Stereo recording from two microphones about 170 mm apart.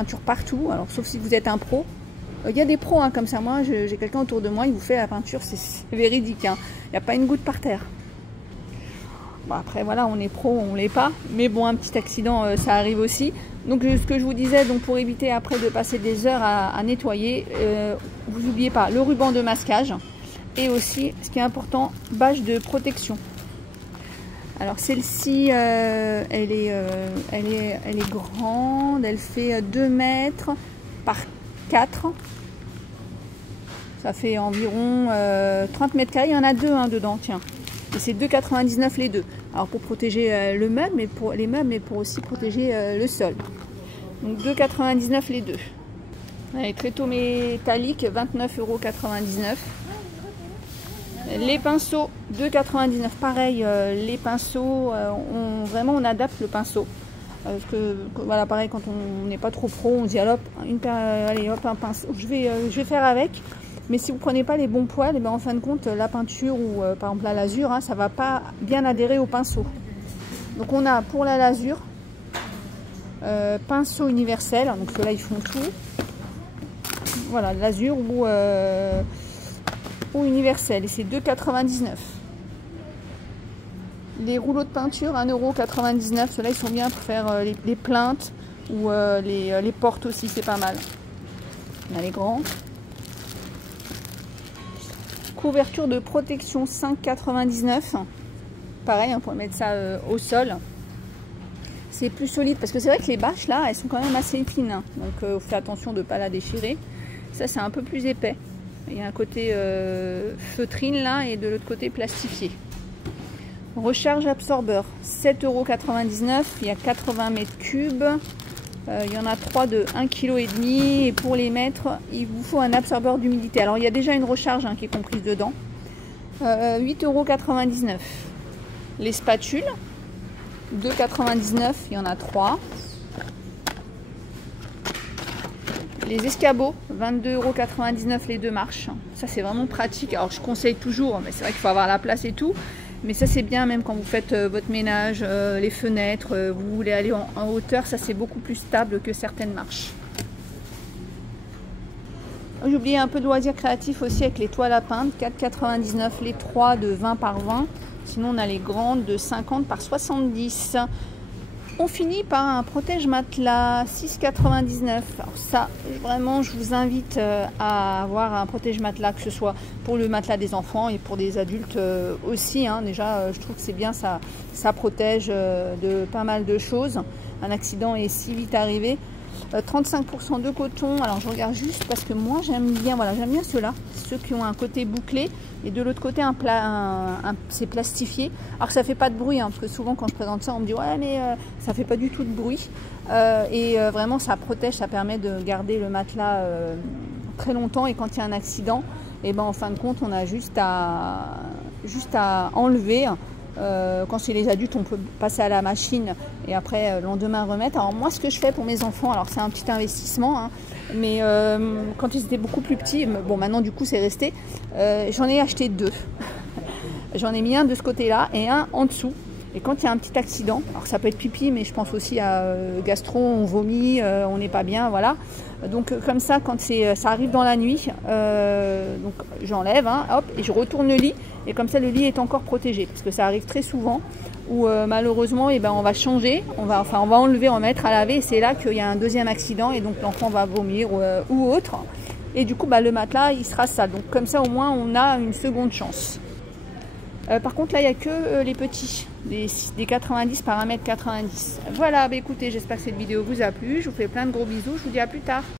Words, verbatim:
peinture partout, alors sauf si vous êtes un pro. Il y a des pros hein, comme ça, moi j'ai quelqu'un autour de moi, il vous fait la peinture, c'est véridique, hein. Il n'y a pas une goutte par terre. Bon après voilà, on est pro, on l'est pas, mais bon un petit accident euh, ça arrive aussi. Donc ce que je vous disais, donc pour éviter après de passer des heures à, à nettoyer, euh, vous n'oubliez pas le ruban de masquage et aussi ce qui est important, bâche de protection. Alors celle-ci, euh, elle, euh, elle, est, elle est grande, elle fait deux mètres par quatre. Ça fait environ euh, trente mètres carrés, il y en a deux hein, dedans, tiens. Et c'est deux quatre-vingt-dix-neuf les deux. Alors pour protéger euh, le meuble, mais pour les meubles, mais pour aussi protéger euh, le sol. Donc deux quatre-vingt-dix-neuf les deux. Les tréteaux métalliques, vingt-neuf euros quatre-vingt-dix-neuf. Les pinceaux, deux quatre-vingt-dix-neuf. Pareil, euh, les pinceaux, euh, on, vraiment on adapte le pinceau. Euh, parce que voilà, pareil, quand on n'est pas trop pro, on se dit allez, hop, une, euh, allez, hop un pinceau. Je vais, euh, je vais faire avec. Mais si vous ne prenez pas les bons poils, eh bien, en fin de compte, la peinture ou euh, par exemple la lasure, hein, ça ne va pas bien adhérer au pinceau. Donc on a pour la lasure, euh, pinceau universel, donc ceux-là ils font tout. Voilà, lasure ou, euh, ou universel, et c'est deux quatre-vingt-dix-neuf. Les rouleaux de peinture, un euro quatre-vingt-dix-neuf, ceux-là ils sont bien pour faire euh, les, les plaintes ou euh, les, les portes aussi, c'est pas mal. On a les grands. Couverture de protection cinq quatre-vingt-dix-neuf. Pareil, on pourrait mettre ça euh, au sol. C'est plus solide parce que c'est vrai que les bâches là, elles sont quand même assez fines. Donc euh, faites attention de ne pas la déchirer. Ça, c'est un peu plus épais. Il y a un côté euh, feutrine là et de l'autre côté plastifié. Recharge absorbeur, sept euros quatre-vingt-dix-neuf. Il y a quatre-vingts mètres cubes. Euh, il y en a trois de un virgule cinq kilos et pour les mettre, il vous faut un absorbeur d'humidité. Alors il y a déjà une recharge hein, qui est comprise dedans. Euh, huit euros quatre-vingt-dix-neuf. Les spatules, deux euros quatre-vingt-dix-neuf, il y en a trois. Les escabeaux, vingt-deux euros quatre-vingt-dix-neuf les deux marches. Ça c'est vraiment pratique. Alors je conseille toujours, mais c'est vrai qu'il faut avoir la place et tout. Mais ça c'est bien même quand vous faites euh, votre ménage, euh, les fenêtres, euh, vous voulez aller en, en hauteur, ça c'est beaucoup plus stable que certaines marches. J'ai oublié un peu de loisirs créatifs aussi avec les toiles à peindre, quatre euros quatre-vingt-dix-neuf les trois de vingt par vingt. Sinon on a les grandes de cinquante par soixante-dix. On finit par un protège matelas, six euros quatre-vingt-dix-neuf. Alors ça, vraiment, je vous invite à avoir un protège matelas, que ce soit pour le matelas des enfants et pour des adultes aussi. Hein. Déjà, je trouve que c'est bien, ça, ça protège de pas mal de choses. Un accident est si vite arrivé. trente-cinq pour cent de coton. Alors je regarde juste parce que moi j'aime bien, voilà, j'aime bien ceux-là, ceux qui ont un côté bouclé et de l'autre côté un plat, un, un, c'est plastifié. Alors ça fait pas de bruit hein, parce que souvent quand je présente ça on me dit ouais mais euh, ça fait pas du tout de bruit euh, et euh, vraiment ça protège, ça permet de garder le matelas euh, très longtemps et quand il y a un accident, et ben en fin de compte on a juste à juste à enlever. Euh, quand c'est les adultes, on peut passer à la machine et après euh, le lendemain remettre. Alors moi, ce que je fais pour mes enfants, alors c'est un petit investissement, hein, mais euh, quand ils étaient beaucoup plus petits, bon maintenant du coup c'est resté, euh, j'en ai acheté deux. J'en ai mis un de ce côté-là et un en dessous. Et quand il y a un petit accident, alors ça peut être pipi, mais je pense aussi à euh, gastro, on vomit, euh, on n'est pas bien, voilà. Donc comme ça, quand c'est, ça arrive dans la nuit, euh, donc j'enlève, hein, hop, et je retourne le lit. Et comme ça, le lit est encore protégé, parce que ça arrive très souvent où euh, malheureusement, eh ben, on va changer, on va, enfin, on va enlever, remettre à laver, et c'est là qu'il y a un deuxième accident, et donc l'enfant va vomir euh, ou autre. Et du coup, bah, le matelas, il sera sale. Donc comme ça, au moins, on a une seconde chance. Euh, par contre, là, il n'y a que euh, les petits, des, des quatre-vingt-dix par un mètre quatre-vingt-dix. Voilà, bah, écoutez, j'espère que cette vidéo vous a plu. Je vous fais plein de gros bisous. Je vous dis à plus tard.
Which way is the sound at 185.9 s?
10° left (ahead or behind).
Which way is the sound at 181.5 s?
25° left (ahead or behind).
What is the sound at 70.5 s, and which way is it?
Speech, 20° left (ahead or behind).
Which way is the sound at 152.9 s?
5° left (ahead or behind).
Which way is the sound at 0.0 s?
20° left (ahead or behind).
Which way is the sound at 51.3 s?
5° left (ahead or behind).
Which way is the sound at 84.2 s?
20° left (ahead or behind).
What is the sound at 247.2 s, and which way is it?
Speech, 10° left (ahead or behind).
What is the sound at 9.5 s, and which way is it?
Speech, 15° left (ahead or behind).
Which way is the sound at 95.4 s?
10° left (ahead or behind).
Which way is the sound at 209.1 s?
15° left (ahead or behind).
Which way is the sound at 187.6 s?
50° left (ahead or behind).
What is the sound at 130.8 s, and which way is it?
Speech, 20° left (ahead or behind).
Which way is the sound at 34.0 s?
15° left (ahead or behind).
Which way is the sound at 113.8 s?
10° left (ahead or behind).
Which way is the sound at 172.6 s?
15° left (ahead or behind).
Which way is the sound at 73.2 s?
15° left (ahead or behind).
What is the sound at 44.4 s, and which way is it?
Speech, 15° left (ahead or behind).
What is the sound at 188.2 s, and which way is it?
Speech, 10° left (ahead or behind).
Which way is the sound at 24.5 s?
15° left (ahead or behind).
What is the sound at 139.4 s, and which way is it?
Speech, 5° left (ahead or behind).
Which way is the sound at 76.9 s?
10° left (ahead or behind).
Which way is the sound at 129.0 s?
Centre (ahead or behind).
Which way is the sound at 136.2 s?
Centre (ahead or behind).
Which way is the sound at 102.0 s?
15° left (ahead or behind).